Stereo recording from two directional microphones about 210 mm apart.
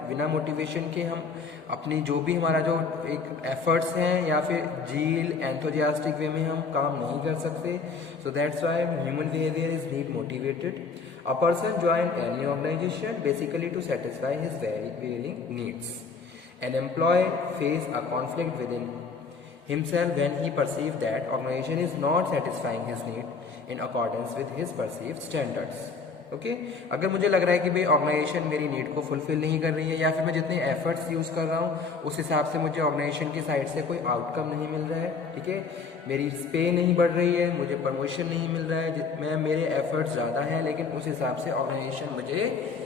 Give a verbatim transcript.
बिना मोटिवेशन के हम अपनी जो भी हमारा जो एक एफर्ट्स हैं या फिर जील एंथुजियास्टिक वे में हम काम नहीं कर सकते. So that's why human behaviour is need motivated. A person join any organisation basically to satisfy his varying needs. N employ face a conflict with in himself when he perceives that organization is not satisfying his need in accordance with his perceived standards. Okay okay? अगर मुझे लग रहा है कि भाई organisation मेरी need को fulfil नहीं कर रही है या फिर मैं जितने एफर्ट्स यूज़ कर रहा हूँ उस हिसाब से मुझे ऑर्गेनाइजेशन की साइड से कोई आउटकम नहीं मिल रहा है, ठीक है, मेरी पे नहीं बढ़ रही है, मुझे प्रमोशन नहीं मिल रहा है, मैं मेरे एफर्ट्स ज़्यादा हैं लेकिन उस हिसाब से ऑर्गेनाइजेशन मुझे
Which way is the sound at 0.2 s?
60° right (ahead or behind).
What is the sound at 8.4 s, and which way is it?
A man's voice, 60° right (ahead or behind).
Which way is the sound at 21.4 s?
55° right (ahead or behind).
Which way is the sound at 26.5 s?
60° right (ahead or behind).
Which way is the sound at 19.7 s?
65° right (ahead or behind).